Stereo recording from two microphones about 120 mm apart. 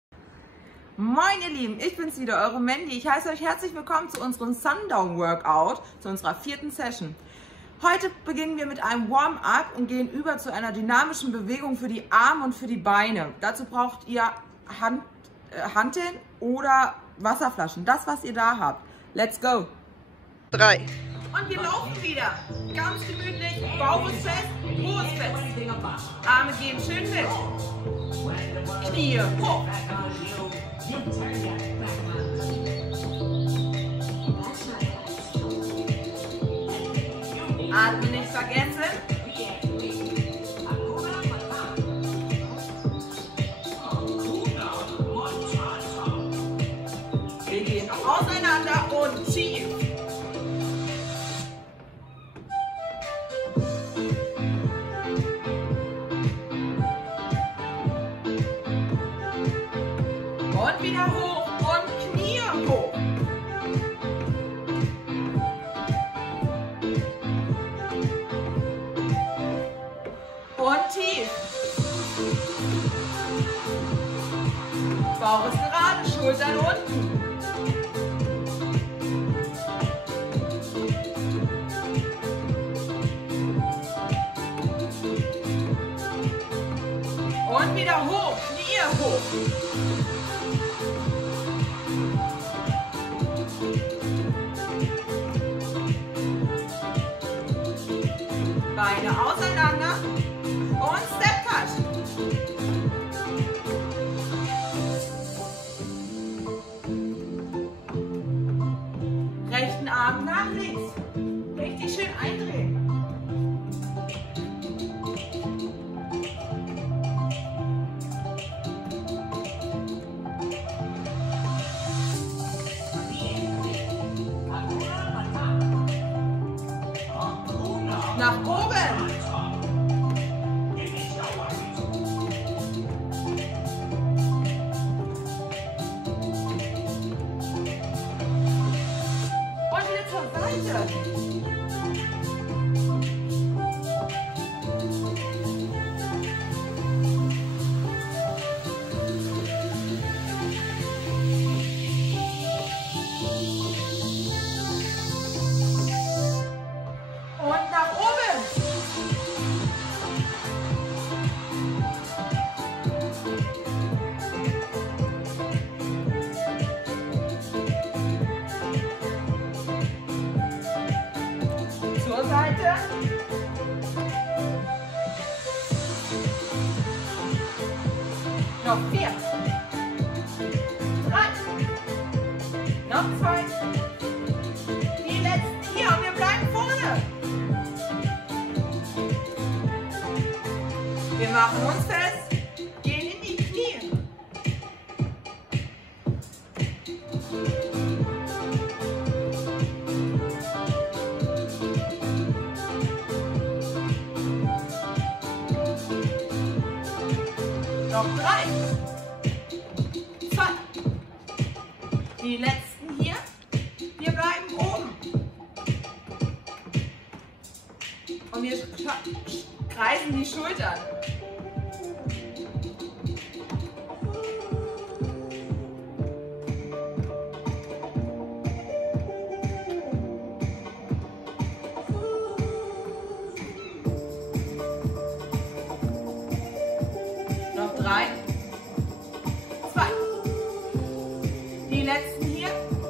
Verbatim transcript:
Moin ihr Lieben, ich bin's wieder, eure Mandy. Ich heiße euch herzlich willkommen zu unserem Sundown Workout, zu unserer vierten Session. Heute beginnen wir mit einem Warm-up und gehen über zu einer dynamischen Bewegung für die Arme und für die Beine. Dazu braucht ihr Hand, äh, Hanteln oder Wasserflaschen, das was ihr da habt. Let's go! Drei. Und wir laufen wieder. Ganz gemütlich, Bauch ist fest, Po ist fest. Arme gehen schön mit. Knie hoch. Atmen nicht vergessen. Wir gehen auseinander und ziehen. Und wieder hoch und Knie hoch. Und tief. Bauch ist gerade, Schultern unten. Und wieder hoch, Knie hoch. Beine auseinander und Step Touch. Rechten Arm nach links. Richtig schön eindrehen. Nach oben. Und wieder zur Seite. Und nach oben. Zur Seite. Noch vier. Drei. Noch zwei. Die letzten vier und wir bleiben vorne. Wir machen uns fest, gehen in die Knie. Noch drei, zwei, die letzten hier, wir bleiben oben. Und wir kreisen die Schultern. Drei, zwei, die letzten hier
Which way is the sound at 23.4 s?
5° left (ahead or behind).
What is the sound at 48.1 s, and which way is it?
Music, centre (ahead or behind).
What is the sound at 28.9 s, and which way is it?
Speech, centre (ahead or behind).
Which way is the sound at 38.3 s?
Centre (ahead or behind).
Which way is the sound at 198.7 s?
40° left (ahead or behind).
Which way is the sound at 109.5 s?
Centre (ahead or behind).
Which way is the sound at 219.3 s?
5° left (ahead or behind).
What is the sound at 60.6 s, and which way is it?
Music, centre (ahead or behind).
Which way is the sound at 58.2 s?
40° left (ahead or behind).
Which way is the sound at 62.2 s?
Centre (ahead or behind).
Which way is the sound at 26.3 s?
5° left (ahead or behind).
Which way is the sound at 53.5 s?
40° left (ahead or behind).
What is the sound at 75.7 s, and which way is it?
Music, centre (ahead or behind).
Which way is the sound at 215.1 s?
30° left (ahead or behind).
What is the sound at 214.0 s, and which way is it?
Music, 5° left (ahead or behind).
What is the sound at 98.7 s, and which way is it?
Music, centre (ahead or behind).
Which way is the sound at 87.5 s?
Centre (ahead or behind).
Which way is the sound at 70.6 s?
Centre (ahead or behind).